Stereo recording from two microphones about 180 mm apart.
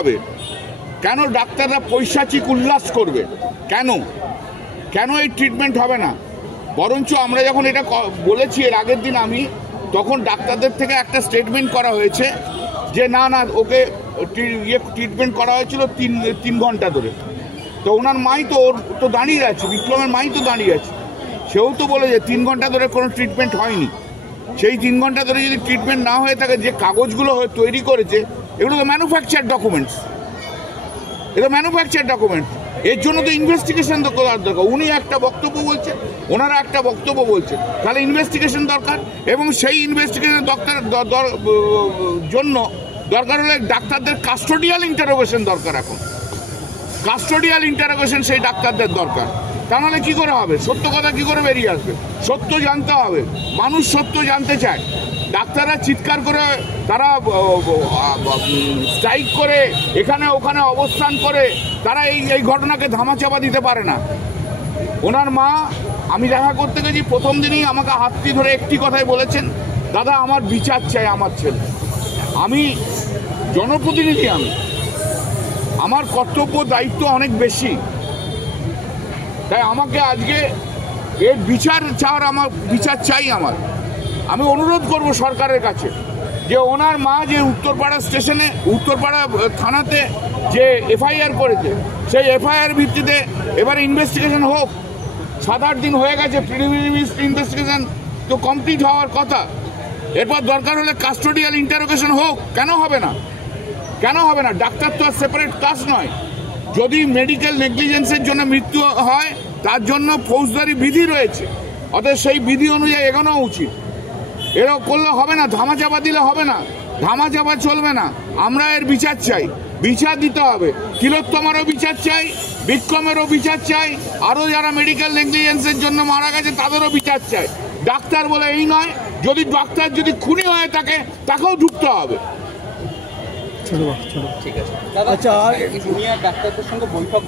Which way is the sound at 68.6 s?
50° right (ahead or behind).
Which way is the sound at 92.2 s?
45° right (ahead or behind).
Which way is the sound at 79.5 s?
50° right (ahead or behind).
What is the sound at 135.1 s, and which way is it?
Speech, 70° right (ahead or behind).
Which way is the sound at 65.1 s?
50° right (ahead or behind).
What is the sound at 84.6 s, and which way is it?
Speech, 45° right (ahead or behind).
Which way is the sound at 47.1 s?
50° right (ahead or behind).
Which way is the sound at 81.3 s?
40° right (ahead or behind).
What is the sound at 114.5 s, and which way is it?
A man's voice, 60° right (ahead or behind).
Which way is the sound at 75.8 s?
45° right (ahead or behind).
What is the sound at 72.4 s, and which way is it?
Speech, 50° right (ahead or behind).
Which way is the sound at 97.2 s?
55° right (ahead or behind).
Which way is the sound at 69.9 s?
50° right (ahead or behind).